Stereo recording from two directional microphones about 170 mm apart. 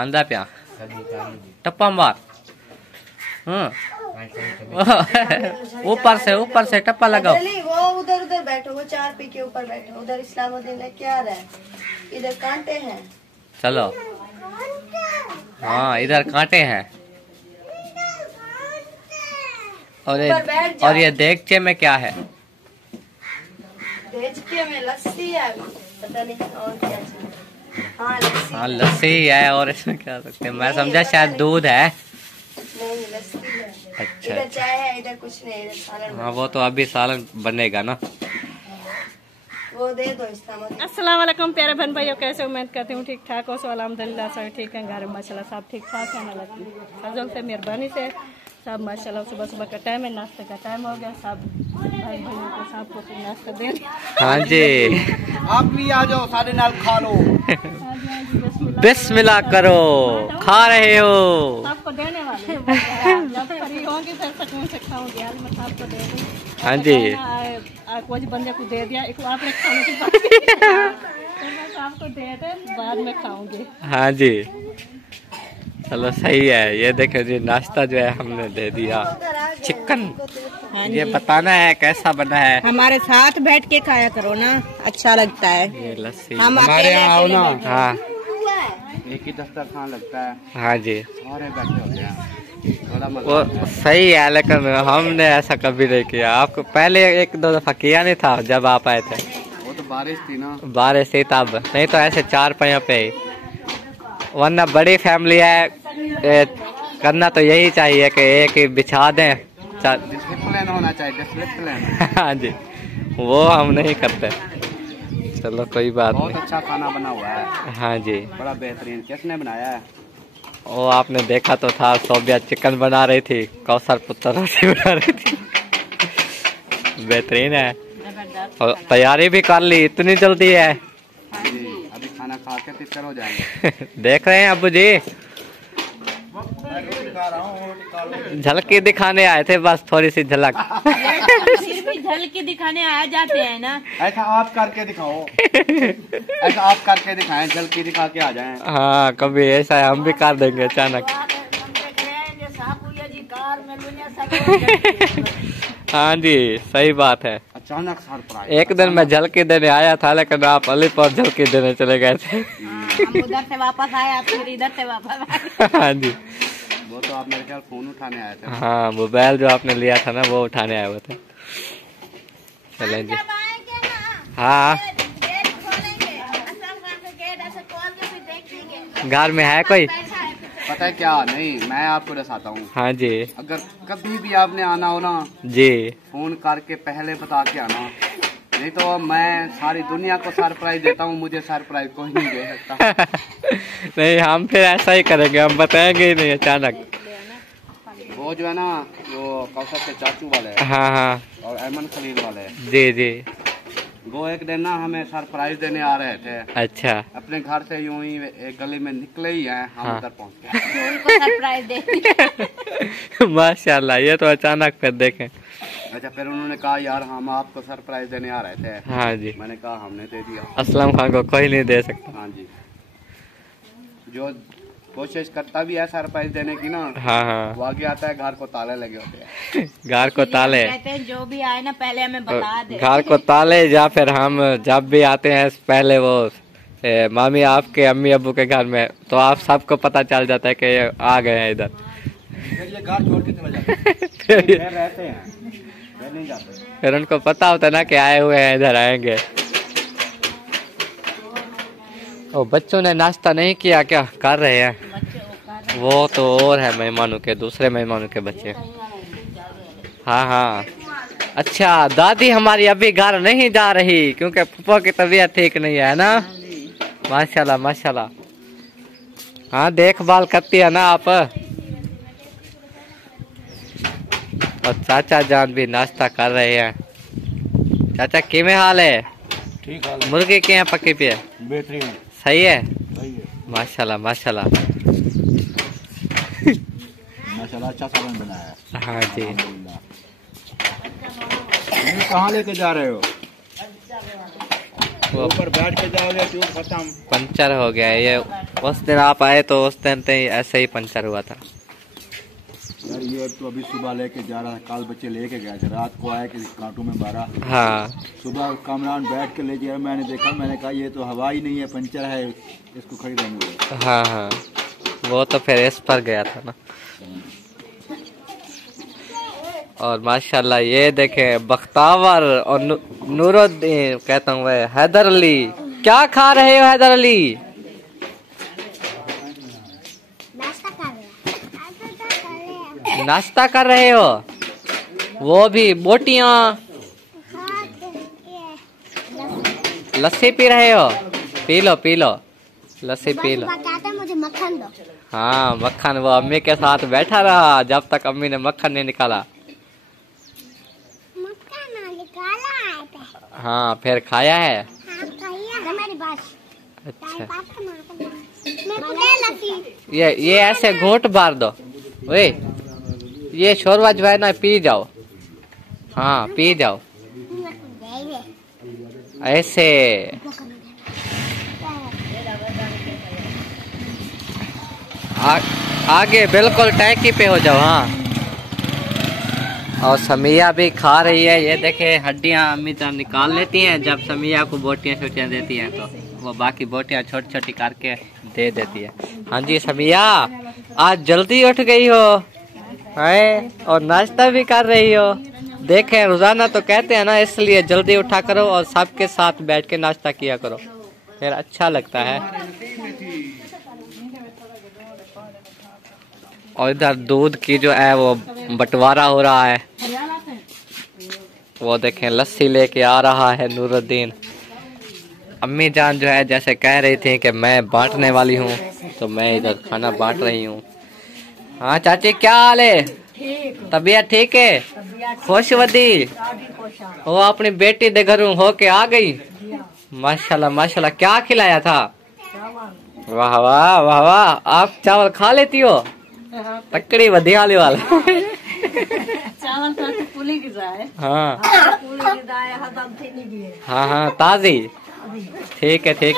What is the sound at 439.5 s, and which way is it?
A woman's voice, 20° left (ahead or behind).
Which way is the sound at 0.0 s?
Centre (ahead or behind).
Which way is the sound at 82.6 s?
35° right (ahead or behind).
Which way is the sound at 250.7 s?
45° right (ahead or behind).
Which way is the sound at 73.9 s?
Centre (ahead or behind).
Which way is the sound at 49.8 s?
10° left (ahead or behind).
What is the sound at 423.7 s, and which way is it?
Speech, 10° left (ahead or behind).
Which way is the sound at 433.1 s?
5° left (ahead or behind).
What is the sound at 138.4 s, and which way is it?
Speech, centre (ahead or behind).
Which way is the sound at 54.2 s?
5° left (ahead or behind).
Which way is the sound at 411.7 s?
Centre (ahead or behind).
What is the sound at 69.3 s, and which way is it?
A man's voice, 5° left (ahead or behind).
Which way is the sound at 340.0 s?
10° left (ahead or behind).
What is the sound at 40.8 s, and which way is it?
A woman's voice, 10° left (ahead or behind).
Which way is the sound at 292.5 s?
Centre (ahead or behind).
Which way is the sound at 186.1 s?
15° left (ahead or behind).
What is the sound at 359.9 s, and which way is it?
Speech, 5° left (ahead or behind).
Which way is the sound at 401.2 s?
15° right (ahead or behind).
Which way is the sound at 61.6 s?
15° left (ahead or behind).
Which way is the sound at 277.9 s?
5° left (ahead or behind).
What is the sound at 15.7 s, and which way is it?
A woman's voice, centre (ahead or behind).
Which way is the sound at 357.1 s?
10° left (ahead or behind).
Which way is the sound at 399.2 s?
Centre (ahead or behind).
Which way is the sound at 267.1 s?
5° left (ahead or behind).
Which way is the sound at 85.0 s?
20° right (ahead or behind).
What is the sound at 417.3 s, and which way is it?
A man's voice, 25° left (ahead or behind).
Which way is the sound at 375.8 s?
Centre (ahead or behind).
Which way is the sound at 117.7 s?
Centre (ahead or behind).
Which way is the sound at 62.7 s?
Centre (ahead or behind).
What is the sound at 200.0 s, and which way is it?
Speech, 50° right (ahead or behind).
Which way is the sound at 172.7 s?
5° left (ahead or behind).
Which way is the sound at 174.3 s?
5° left (ahead or behind).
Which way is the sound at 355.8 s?
15° left (ahead or behind).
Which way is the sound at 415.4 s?
5° left (ahead or behind).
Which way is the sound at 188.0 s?
50° right (ahead or behind).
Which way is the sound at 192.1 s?
10° left (ahead or behind).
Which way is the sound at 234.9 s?
Centre (ahead or behind).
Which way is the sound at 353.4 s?
10° left (ahead or behind).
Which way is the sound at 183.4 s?
15° left (ahead or behind).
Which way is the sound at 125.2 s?
50° right (ahead or behind).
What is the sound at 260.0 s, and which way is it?
A man's voice, centre (ahead or behind).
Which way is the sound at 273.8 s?
45° right (ahead or behind).